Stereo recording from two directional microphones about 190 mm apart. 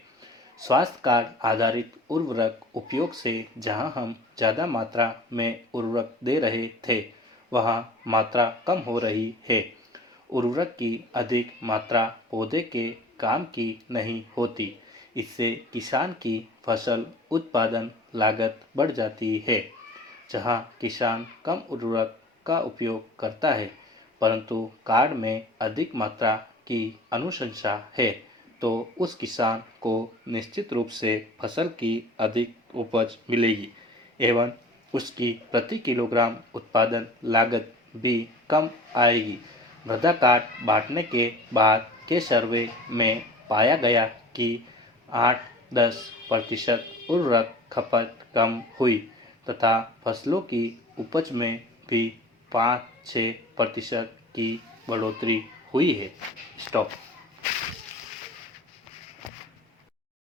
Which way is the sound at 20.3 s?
20° right (ahead or behind).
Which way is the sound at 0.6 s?
20° right (ahead or behind).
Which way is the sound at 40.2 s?
20° right (ahead or behind).